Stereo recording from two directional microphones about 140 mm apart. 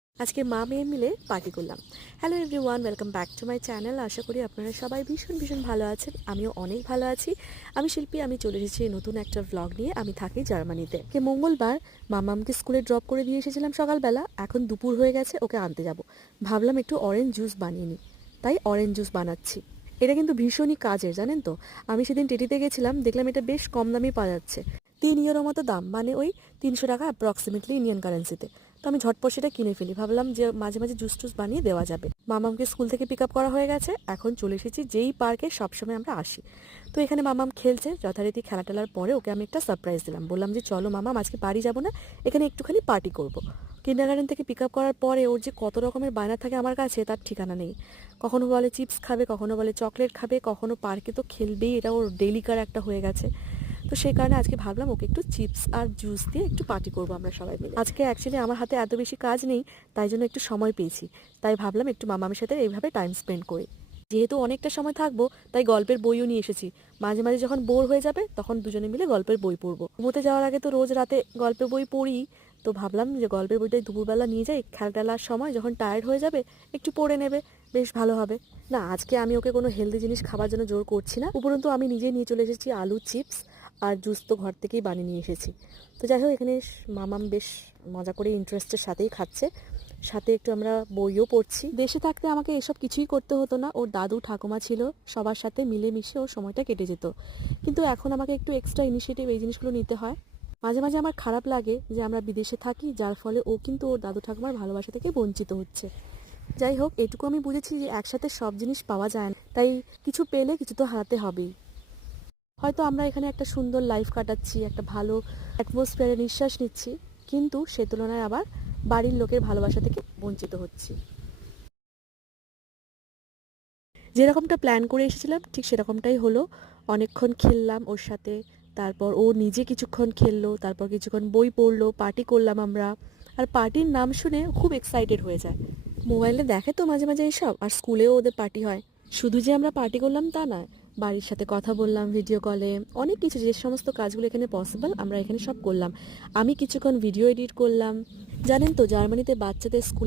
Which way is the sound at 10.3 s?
15° right (ahead or behind).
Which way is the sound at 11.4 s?
25° right (ahead or behind).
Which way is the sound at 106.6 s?
20° right (ahead or behind).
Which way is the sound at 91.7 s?
35° right (ahead or behind).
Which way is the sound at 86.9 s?
Centre (ahead or behind).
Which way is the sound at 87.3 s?
20° right (ahead or behind).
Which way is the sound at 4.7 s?
15° right (ahead or behind).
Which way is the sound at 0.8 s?
20° right (ahead or behind).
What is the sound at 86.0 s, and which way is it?
Speech, 20° right (ahead or behind).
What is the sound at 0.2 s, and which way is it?
Speech, 5° right (ahead or behind).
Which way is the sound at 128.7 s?
45° right (ahead or behind).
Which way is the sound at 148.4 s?
50° right (ahead or behind).